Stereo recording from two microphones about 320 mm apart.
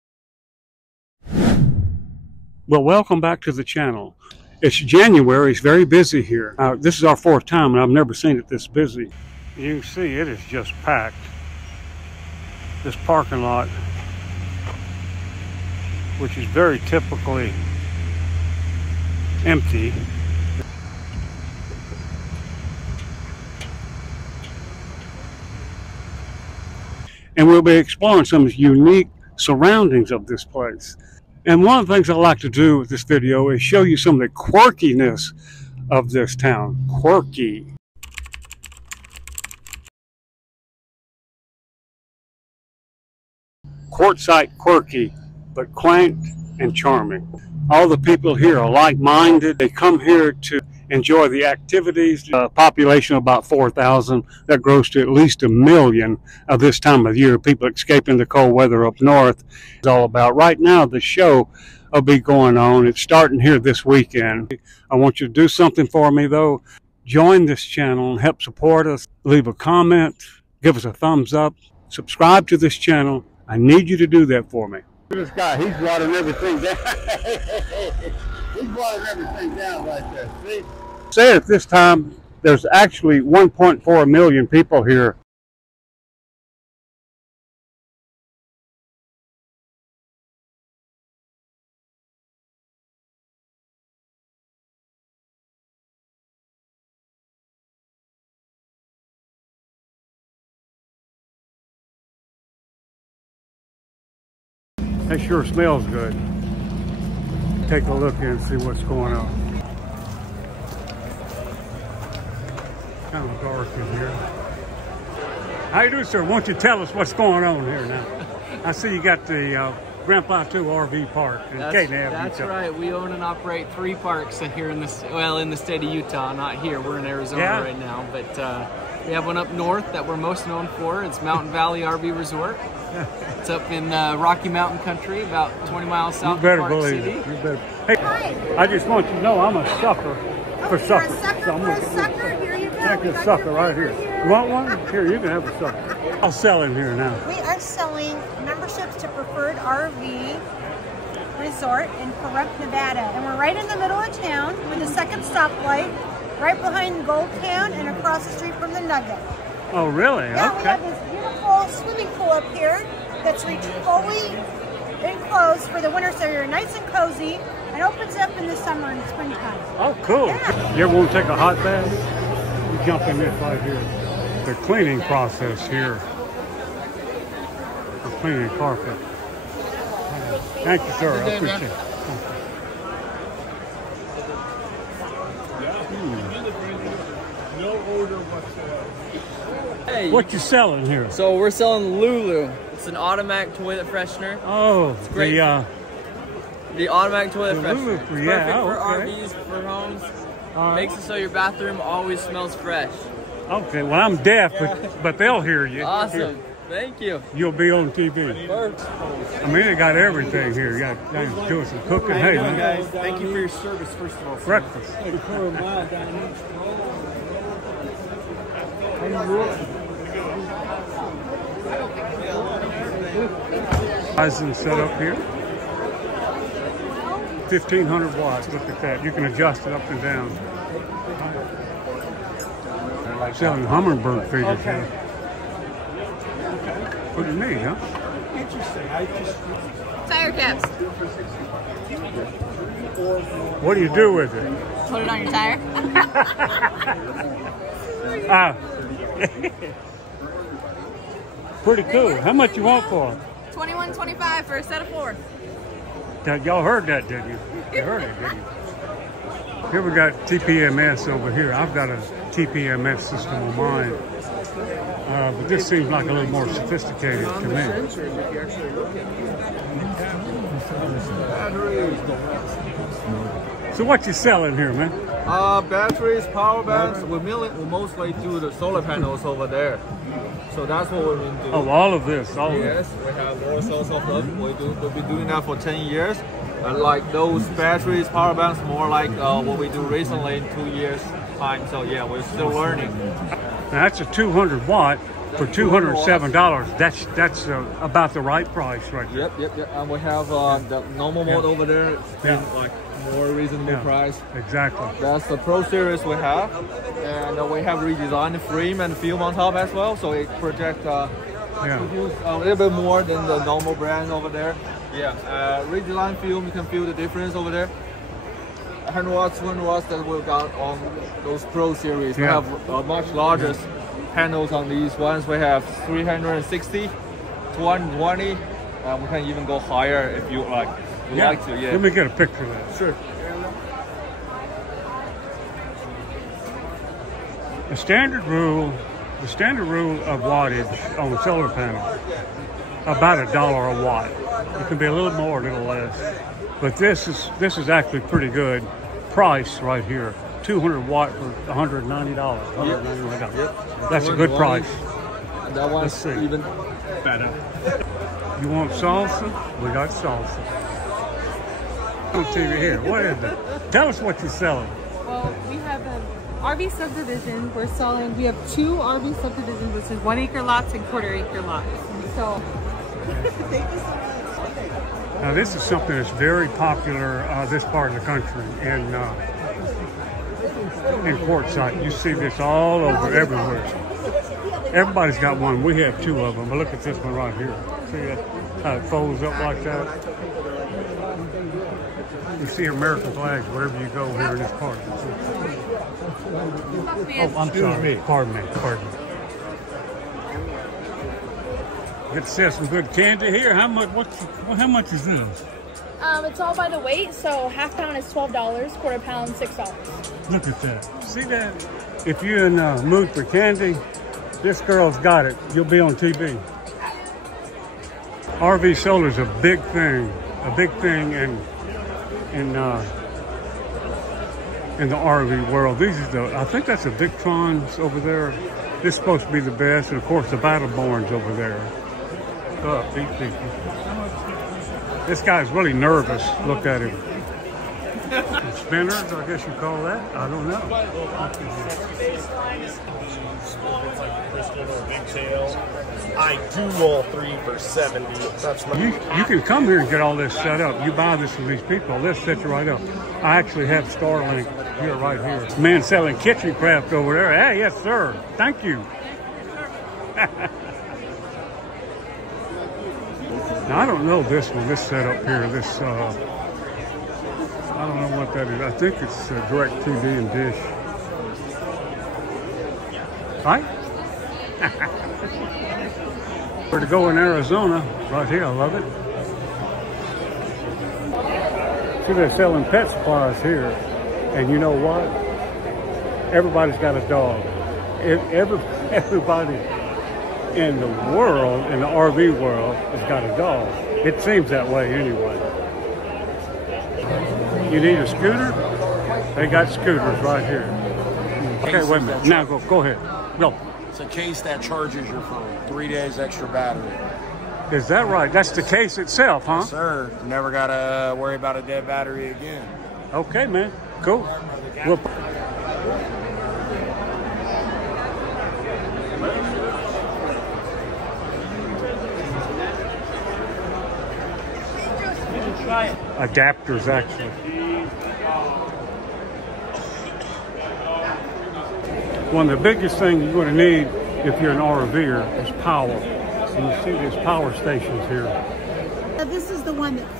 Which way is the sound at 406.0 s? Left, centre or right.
Centre.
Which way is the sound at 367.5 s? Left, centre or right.
Centre.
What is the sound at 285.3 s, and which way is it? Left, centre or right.
A man's voice, centre.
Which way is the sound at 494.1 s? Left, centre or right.
Centre.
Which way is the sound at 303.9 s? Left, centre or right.
Centre.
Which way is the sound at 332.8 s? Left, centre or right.
Left.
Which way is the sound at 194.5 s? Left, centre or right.
Centre.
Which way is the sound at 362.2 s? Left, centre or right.
Centre.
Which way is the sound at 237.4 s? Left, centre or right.
Centre.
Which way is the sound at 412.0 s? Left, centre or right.
Centre.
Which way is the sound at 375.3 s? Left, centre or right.
Centre.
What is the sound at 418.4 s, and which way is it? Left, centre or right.
A woman's voice, centre.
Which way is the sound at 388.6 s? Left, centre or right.
Centre.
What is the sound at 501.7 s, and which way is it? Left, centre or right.
A man's voice, centre.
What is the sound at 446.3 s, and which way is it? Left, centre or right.
Music, centre.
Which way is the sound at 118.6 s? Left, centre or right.
Centre.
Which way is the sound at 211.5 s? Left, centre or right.
Centre.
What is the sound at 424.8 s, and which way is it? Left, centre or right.
A man's voice, centre.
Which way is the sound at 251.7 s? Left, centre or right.
Centre.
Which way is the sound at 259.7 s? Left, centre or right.
Centre.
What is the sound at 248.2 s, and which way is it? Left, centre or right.
Speech, centre.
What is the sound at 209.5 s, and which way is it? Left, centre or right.
A man's voice, centre.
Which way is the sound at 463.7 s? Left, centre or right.
Centre.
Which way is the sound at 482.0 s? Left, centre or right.
Centre.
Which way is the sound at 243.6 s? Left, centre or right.
Centre.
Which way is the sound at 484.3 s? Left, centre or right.
Centre.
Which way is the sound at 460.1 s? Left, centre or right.
Centre.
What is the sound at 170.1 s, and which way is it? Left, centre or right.
A woman's voice, centre.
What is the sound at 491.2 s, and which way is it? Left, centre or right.
Speech, centre.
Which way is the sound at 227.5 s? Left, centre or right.
Centre.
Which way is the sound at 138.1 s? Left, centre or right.
Centre.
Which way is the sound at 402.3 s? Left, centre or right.
Centre.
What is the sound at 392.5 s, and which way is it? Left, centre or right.
Speech, centre.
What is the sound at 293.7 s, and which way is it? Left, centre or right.
A man's voice, centre.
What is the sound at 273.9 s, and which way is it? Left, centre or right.
Speech, centre.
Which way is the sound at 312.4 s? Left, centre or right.
Centre.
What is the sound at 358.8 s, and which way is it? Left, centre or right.
A woman's voice, centre.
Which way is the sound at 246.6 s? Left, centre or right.
Centre.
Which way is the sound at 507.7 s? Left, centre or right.
Centre.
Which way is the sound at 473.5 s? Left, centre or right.
Centre.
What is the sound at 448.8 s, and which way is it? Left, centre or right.
Speech, centre.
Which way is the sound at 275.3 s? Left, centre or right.
Centre.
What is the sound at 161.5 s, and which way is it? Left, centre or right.
A woman's voice, centre.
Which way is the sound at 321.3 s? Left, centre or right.
Centre.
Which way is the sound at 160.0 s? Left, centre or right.
Centre.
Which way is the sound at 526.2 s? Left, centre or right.
Centre.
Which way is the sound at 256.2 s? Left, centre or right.
Centre.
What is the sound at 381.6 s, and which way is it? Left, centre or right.
Speech, centre.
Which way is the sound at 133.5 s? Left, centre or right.
Centre.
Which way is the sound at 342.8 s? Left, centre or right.
Centre.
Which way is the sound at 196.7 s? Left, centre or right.
Centre.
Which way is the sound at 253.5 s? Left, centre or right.
Centre.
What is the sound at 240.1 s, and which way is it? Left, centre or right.
Speech, centre.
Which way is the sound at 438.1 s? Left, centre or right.
Centre.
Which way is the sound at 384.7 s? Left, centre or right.
Centre.